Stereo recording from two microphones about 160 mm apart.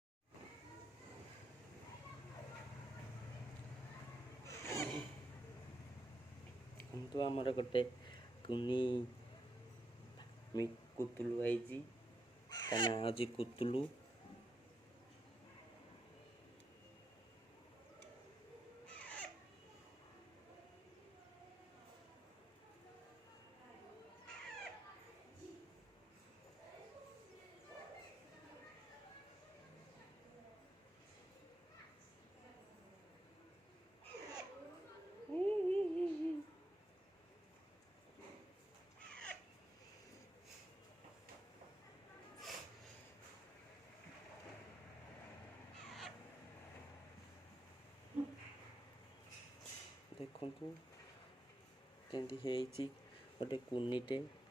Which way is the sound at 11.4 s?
10° left (ahead or behind).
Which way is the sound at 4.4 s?
15° left (ahead or behind).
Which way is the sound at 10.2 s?
25° left (ahead or behind).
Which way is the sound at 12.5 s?
25° left (ahead or behind).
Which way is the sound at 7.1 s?
30° left (ahead or behind).